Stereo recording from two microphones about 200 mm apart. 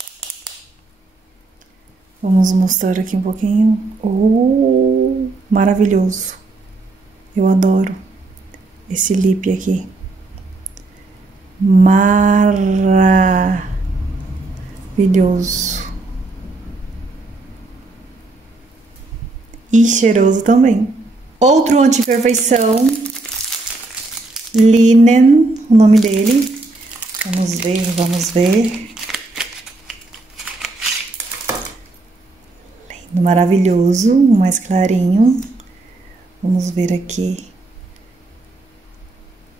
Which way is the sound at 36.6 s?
35° right (ahead or behind).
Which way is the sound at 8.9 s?
40° right (ahead or behind).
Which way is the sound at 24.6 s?
35° right (ahead or behind).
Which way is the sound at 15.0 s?
35° right (ahead or behind).